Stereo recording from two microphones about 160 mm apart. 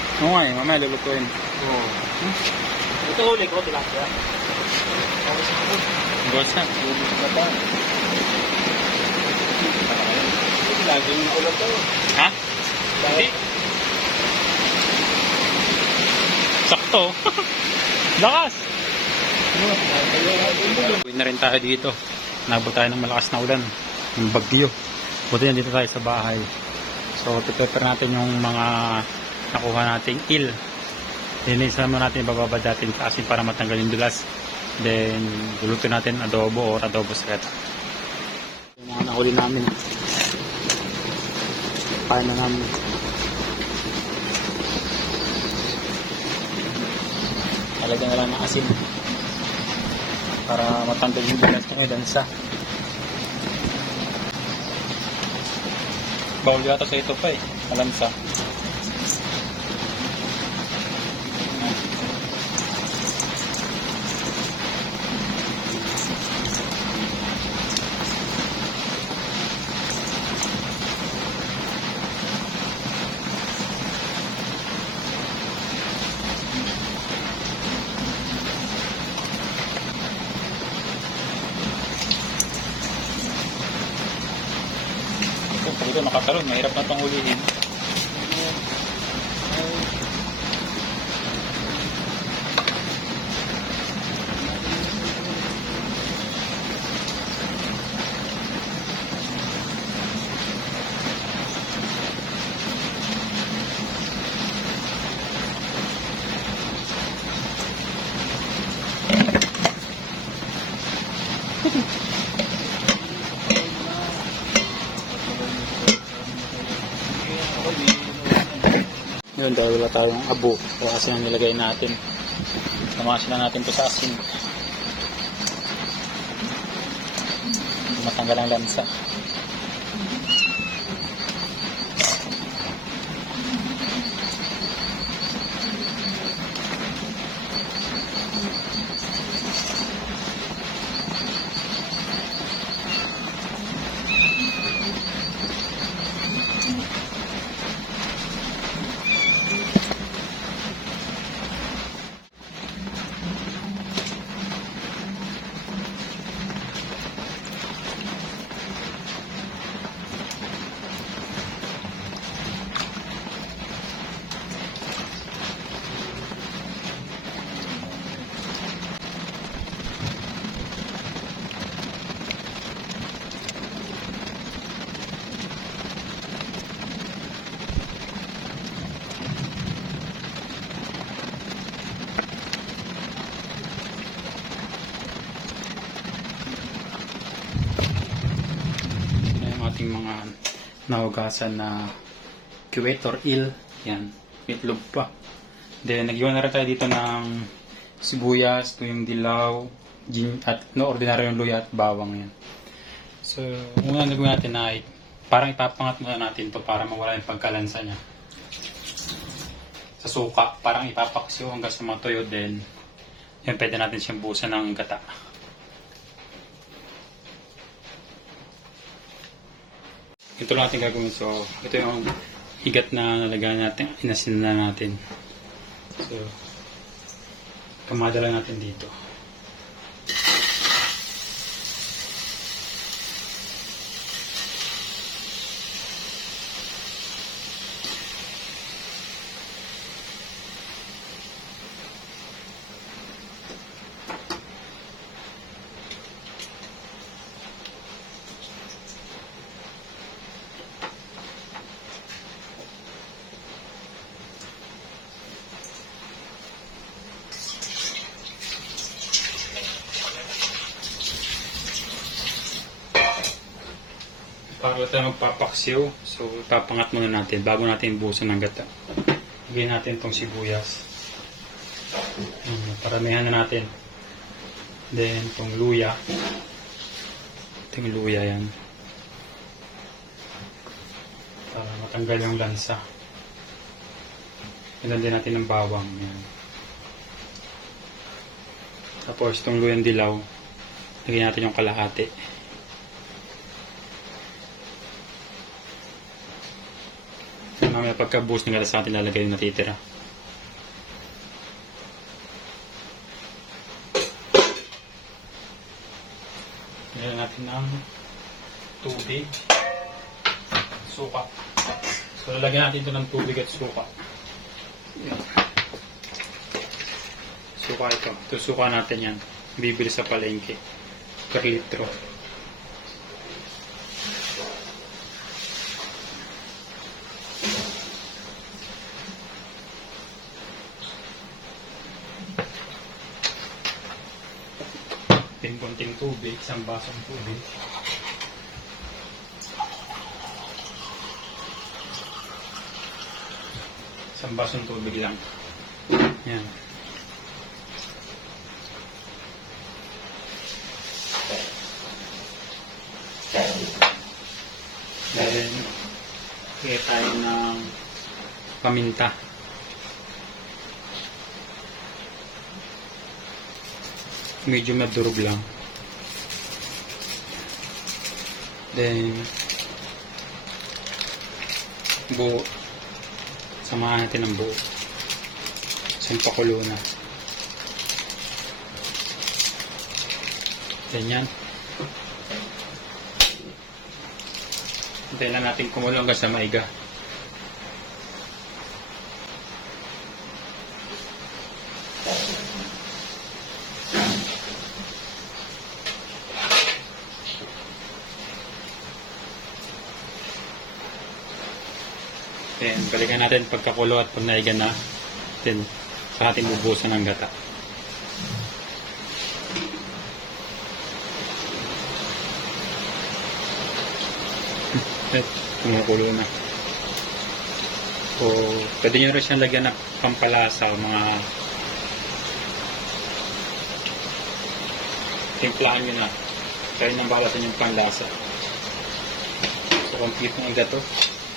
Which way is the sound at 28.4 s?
5° right (ahead or behind).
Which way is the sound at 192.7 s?
15° left (ahead or behind).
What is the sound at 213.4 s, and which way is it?
Speech, centre (ahead or behind).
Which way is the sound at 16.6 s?
5° right (ahead or behind).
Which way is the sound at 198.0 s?
25° left (ahead or behind).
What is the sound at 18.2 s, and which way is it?
Speech, 5° right (ahead or behind).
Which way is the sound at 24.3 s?
20° right (ahead or behind).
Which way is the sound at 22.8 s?
10° right (ahead or behind).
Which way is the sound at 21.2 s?
5° right (ahead or behind).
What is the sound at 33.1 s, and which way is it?
Speech, 5° right (ahead or behind).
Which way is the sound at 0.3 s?
20° right (ahead or behind).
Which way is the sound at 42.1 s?
20° left (ahead or behind).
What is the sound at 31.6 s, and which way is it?
Speech, 10° right (ahead or behind).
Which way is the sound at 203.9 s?
Centre (ahead or behind).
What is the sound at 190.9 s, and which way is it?
Speech, 15° left (ahead or behind).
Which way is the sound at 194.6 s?
15° left (ahead or behind).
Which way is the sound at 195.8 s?
Centre (ahead or behind).